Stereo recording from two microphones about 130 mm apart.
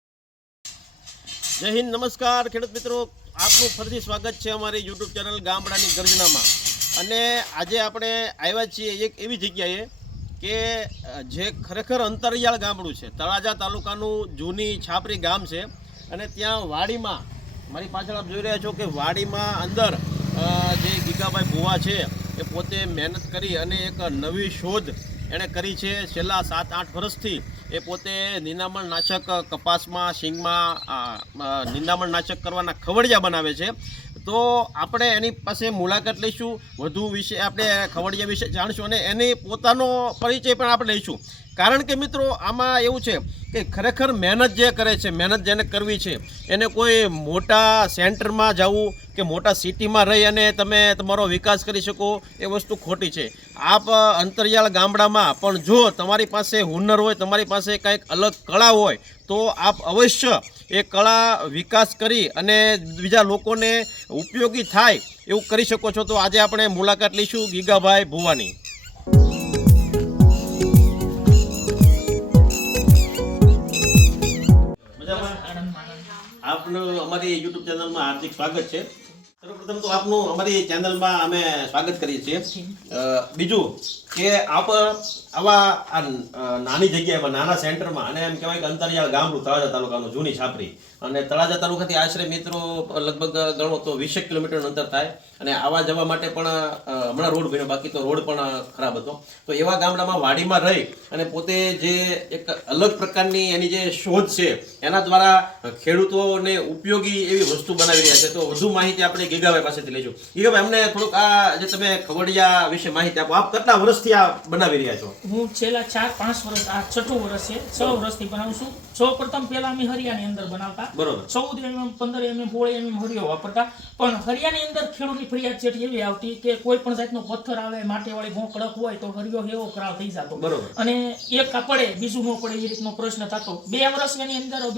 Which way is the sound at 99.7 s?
15° right (ahead or behind).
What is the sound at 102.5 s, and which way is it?
Speech, 5° right (ahead or behind).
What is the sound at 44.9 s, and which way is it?
Speech, 5° right (ahead or behind).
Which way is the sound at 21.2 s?
5° left (ahead or behind).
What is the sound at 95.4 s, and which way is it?
Speech, 10° right (ahead or behind).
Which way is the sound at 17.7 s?
10° left (ahead or behind).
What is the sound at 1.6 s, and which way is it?
Speech, centre (ahead or behind).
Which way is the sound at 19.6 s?
10° right (ahead or behind).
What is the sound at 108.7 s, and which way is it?
Speech, 10° right (ahead or behind).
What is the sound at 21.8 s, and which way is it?
Speech, 5° right (ahead or behind).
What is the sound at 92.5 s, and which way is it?
Speech, 10° right (ahead or behind).